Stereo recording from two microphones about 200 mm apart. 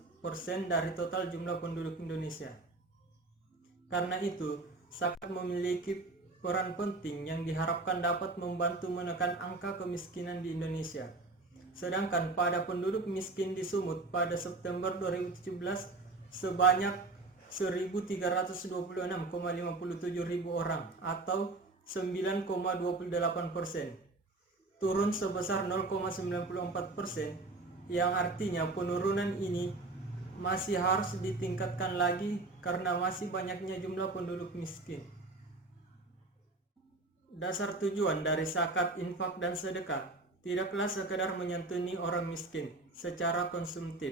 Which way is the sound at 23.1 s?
65° left (ahead or behind).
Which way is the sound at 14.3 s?
45° left (ahead or behind).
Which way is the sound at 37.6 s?
70° left (ahead or behind).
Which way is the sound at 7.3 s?
65° left (ahead or behind).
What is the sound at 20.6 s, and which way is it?
A man's voice, 65° left (ahead or behind).